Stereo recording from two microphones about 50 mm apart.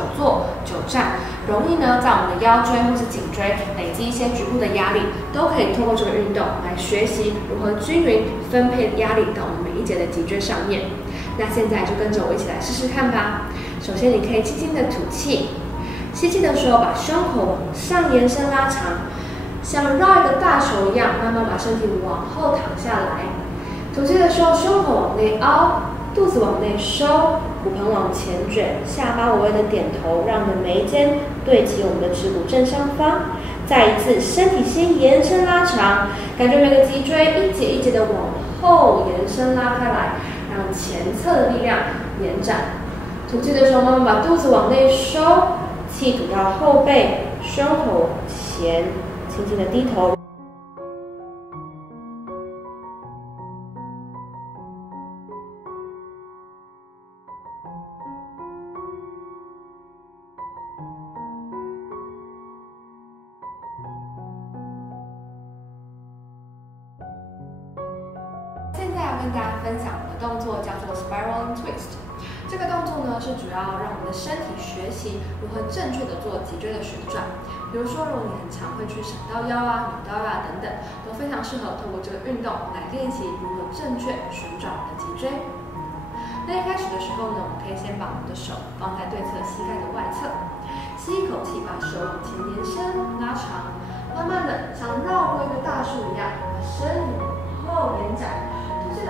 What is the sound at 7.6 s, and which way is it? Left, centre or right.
A woman's voice, centre.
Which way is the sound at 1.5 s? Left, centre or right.
Centre.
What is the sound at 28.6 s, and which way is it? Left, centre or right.
A woman's voice, centre.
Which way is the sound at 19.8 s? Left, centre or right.
Centre.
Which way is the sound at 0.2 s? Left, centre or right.
Centre.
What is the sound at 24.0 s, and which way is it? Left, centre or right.
A woman's voice, centre.